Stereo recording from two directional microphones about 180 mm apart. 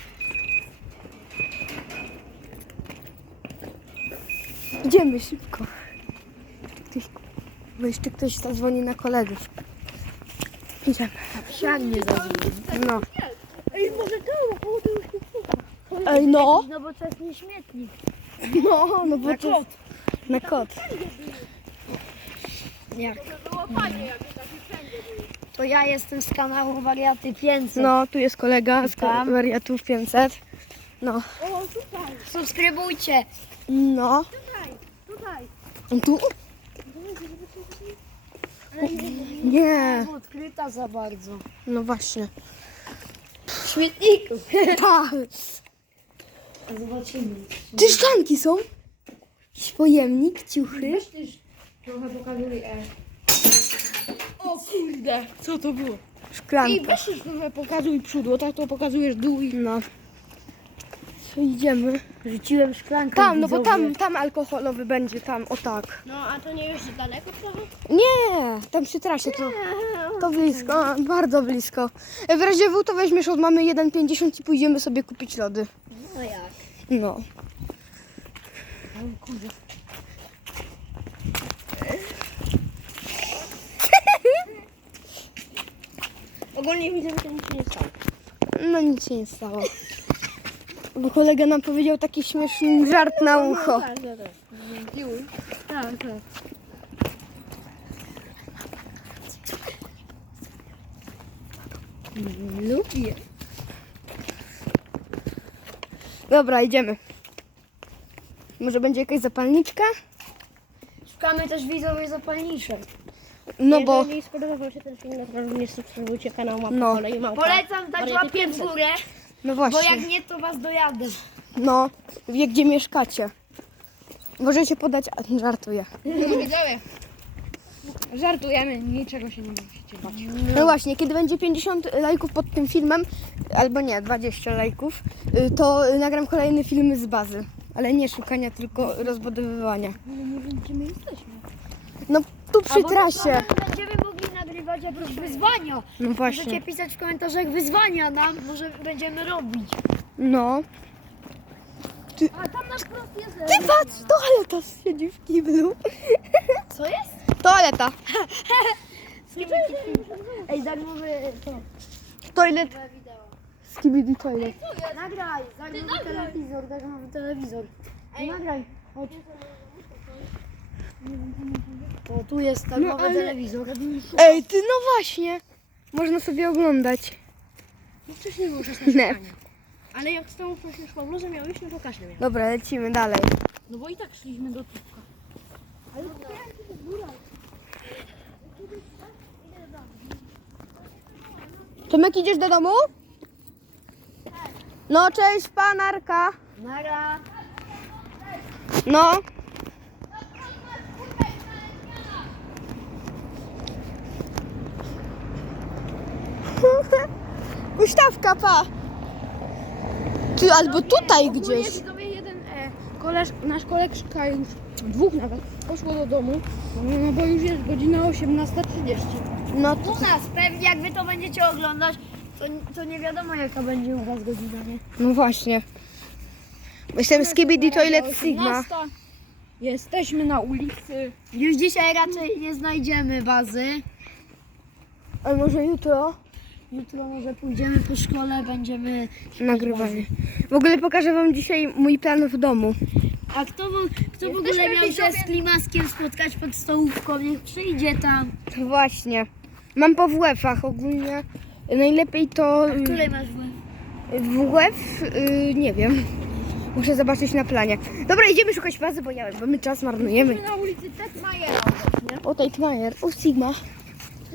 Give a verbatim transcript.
Idziemy szybko. Ktoś, bo jeszcze ktoś zadzwoni na kolegów. Idziemy. Siadnie zadzwoni. No. Ej, może to, bo to już nie słucha. Ej, no. No bo to jest nie śmietnik. No, no bo na to... kot. Na kot. Jak? To ja jestem z kanału Wariaty pięćset. No, tu jest kolega z Wariatów pięćset. No. O, tutaj. Subskrybujcie. No. Tutaj, tutaj. Tu? Nie. Odkryta za bardzo. No właśnie. W śmietniku. Tak. Zobaczymy. Ty szklanki są? Jakiś pojemnik, ciuchy. Weź też trochę pokazuj. E. O kurde, co to było? Szklanka. I weź też trochę pokazuj przód, tak to pokazujesz dół i... No. Co idziemy? Rzuciłem szklankę. Tam, no bo tam, tam alkoholowy będzie, tam, o tak. No, a to nie już daleko trochę? Nie, tam przy trasie to, to blisko, bardzo blisko. W razie W to weźmiesz od mamy jeden pięćdziesiąt i pójdziemy sobie kupić lody. No jak? No. Ogólnie widzę, że to nic się nie stało. No nic się nie stało. Bo kolega nam powiedział taki śmieszny żart na ucho. Tak, tak, tak. Lubię. Dobra, idziemy. Może będzie jakaś zapalniczka? Szukamy też widzowej zapalniczek. No jeżeli bo... Jeżeli spodobał się ten film, to również subskrybujcie kanał Mapa no. Kolej Małpa. Polecam dać łapkę w górę. No właśnie. Bo jak nie, to was dojadę. No, wie gdzie mieszkacie. Możecie podać... A, żartuję. No widzowie. Żartujemy, niczego się nie musicie bać. No. no właśnie, kiedy będzie pięćdziesiąt lajków pod tym filmem, albo nie, dwadzieścia lajków, to nagram kolejny film z bazy. Ale nie szukania, tylko rozbudowywania. No nie wiem, gdzie my jesteśmy. No tu przy trasie. Będziemy mogli nagrywać oprócz wyzwania. No właśnie. Możecie pisać w komentarzach wyzwania nam, może będziemy robić. No. Ty... A tam nasz prost jest. Ty patrz, toaleta siedzi w kiblu. Co jest? Toaleta. Ej, darmowy to. Toilet. Skibidi toilet. Nagraj, darmowy telewizor, darmowy telewizor. Ej, nagraj. Chodź. O, tu jest darmowy no, ale... telewizor. Ej, ty, no właśnie. Można sobie oglądać. No wcześniej było czas na szukanie. Ale jak z tą szpabluzę miałeś, no to każdy miał. Dobra, lecimy dalej. No bo i tak szliśmy do tubka. Ale to jest góra. Tomek, idziesz do domu? No, cześć, panarka. Nara. No. Ustawka, pa. Ty, albo tutaj gdzieś. Widzowie, jeden e, koleż, nasz koleżka już, dwóch nawet, poszło do domu, no bo już jest godzina osiemnasta trzydzieści. No to... U nas pewnie, jak wy to będziecie oglądać, to, to nie wiadomo jaka będzie u was godzina, nie? No właśnie. Jestem Skibidi Toilet Sigma. Jesteśmy na ulicy. Już dzisiaj raczej nie znajdziemy bazy. A może jutro? Jutro może pójdziemy po szkole, będziemy nagrywać. W ogóle pokażę wam dzisiaj mój plan w domu. A kto, kto w ogóle miał się z Klimaskiem spotkać pod stołówką, niech przyjdzie tam. Właśnie. Mam po W F-ach ogólnie. Najlepiej to... A której masz W F? W F? Yy, nie wiem. Muszę zobaczyć na planie. Dobra, idziemy szukać bazy, bo, ja, bo my czas marnujemy. Jesteśmy na ulicy Tetmajer. O, Tetmajer. O, Sigma.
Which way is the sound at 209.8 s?
55° right (ahead or behind).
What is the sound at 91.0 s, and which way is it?
Speech, 35° left (ahead or behind).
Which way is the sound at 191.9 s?
30° right (ahead or behind).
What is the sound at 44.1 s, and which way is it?
A woman's voice, 50° right (ahead or behind).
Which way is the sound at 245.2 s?
65° left (ahead or behind).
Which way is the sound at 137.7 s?
50° left (ahead or behind).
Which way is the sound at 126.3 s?
45° left (ahead or behind).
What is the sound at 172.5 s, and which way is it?
Speech, 15° right (ahead or behind).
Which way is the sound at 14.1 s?
50° right (ahead or behind).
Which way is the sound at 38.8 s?
35° left (ahead or behind).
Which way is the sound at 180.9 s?
55° left (ahead or behind).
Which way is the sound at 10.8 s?
15° left (ahead or behind).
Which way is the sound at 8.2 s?
30° left (ahead or behind).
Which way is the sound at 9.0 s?
20° left (ahead or behind).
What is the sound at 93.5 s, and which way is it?
Speech, 20° left (ahead or behind).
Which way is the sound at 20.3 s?
35° left (ahead or behind).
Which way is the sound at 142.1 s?
15° left (ahead or behind).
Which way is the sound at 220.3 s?
45° left (ahead or behind).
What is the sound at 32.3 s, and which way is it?
Speech, 50° left (ahead or behind).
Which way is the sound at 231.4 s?
65° left (ahead or behind).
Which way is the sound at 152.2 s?
Centre (ahead or behind).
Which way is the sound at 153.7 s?
20° left (ahead or behind).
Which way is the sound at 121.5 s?
15° left (ahead or behind).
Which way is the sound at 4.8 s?
25° left (ahead or behind).